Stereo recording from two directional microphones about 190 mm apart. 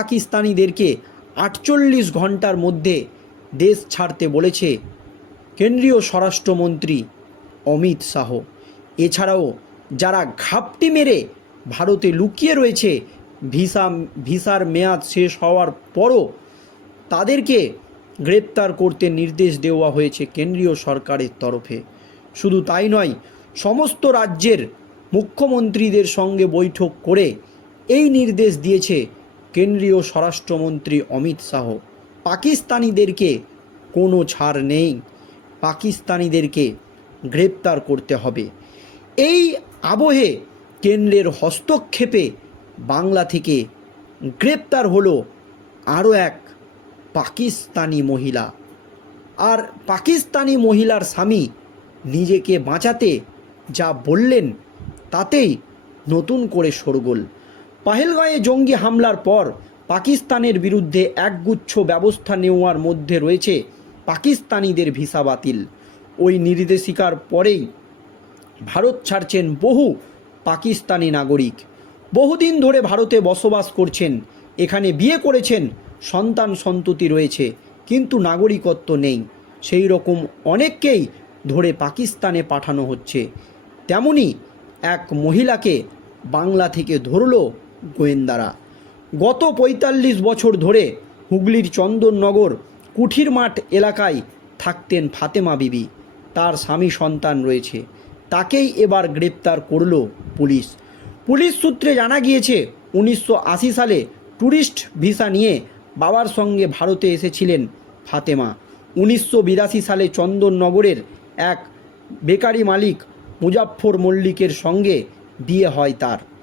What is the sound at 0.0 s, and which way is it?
Speech, 45° left (ahead or behind).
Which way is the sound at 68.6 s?
45° left (ahead or behind).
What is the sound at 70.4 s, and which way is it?
A man's voice, 45° left (ahead or behind).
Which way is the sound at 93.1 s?
45° left (ahead or behind).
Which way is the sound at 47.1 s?
45° left (ahead or behind).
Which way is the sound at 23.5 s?
40° left (ahead or behind).